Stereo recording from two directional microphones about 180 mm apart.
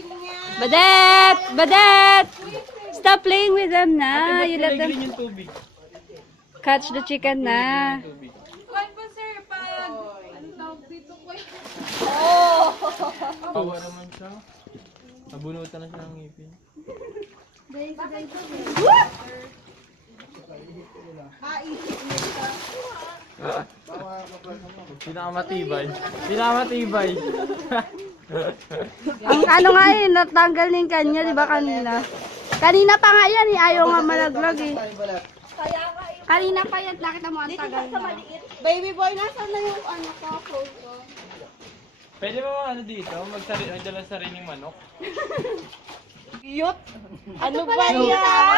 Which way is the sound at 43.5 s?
15° right (ahead or behind).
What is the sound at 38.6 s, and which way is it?
A woman's voice, 30° right (ahead or behind).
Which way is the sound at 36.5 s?
20° right (ahead or behind).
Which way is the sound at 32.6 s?
15° left (ahead or behind).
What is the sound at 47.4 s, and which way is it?
Speech, 30° right (ahead or behind).